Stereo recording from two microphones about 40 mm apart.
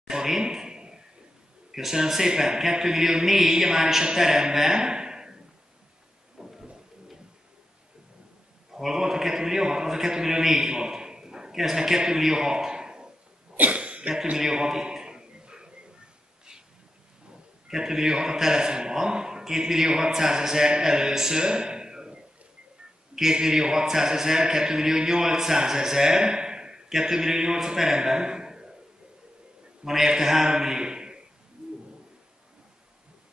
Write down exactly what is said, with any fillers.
forint. Köszönöm szépen. kettő millió négy már is a teremben. Hol volt a kettő millió hat? Az a kettő millió négy volt. Kérdezd meg kettő millió hat. kettő millió hat itt. kettő millió hat a telefonban. két millió hatszázezer először. két millió hatszázezer, kettő millió nyolcszázezer. kettő millió nyolc a teremben. Van érte három millió.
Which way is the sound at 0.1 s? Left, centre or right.
Centre.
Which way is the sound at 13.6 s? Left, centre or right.
Right.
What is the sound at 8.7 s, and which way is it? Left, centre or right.
A man's voice, centre.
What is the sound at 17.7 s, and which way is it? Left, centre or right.
A man's voice, centre.